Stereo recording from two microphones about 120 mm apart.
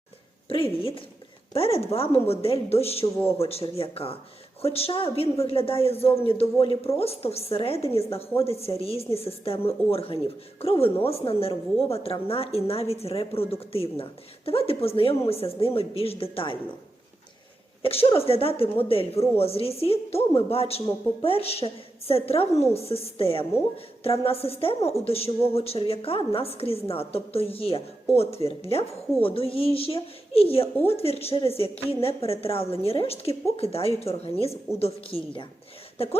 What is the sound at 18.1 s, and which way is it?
A woman's voice, 55° left (ahead or behind).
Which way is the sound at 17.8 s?
55° left (ahead or behind).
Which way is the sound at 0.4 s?
50° left (ahead or behind).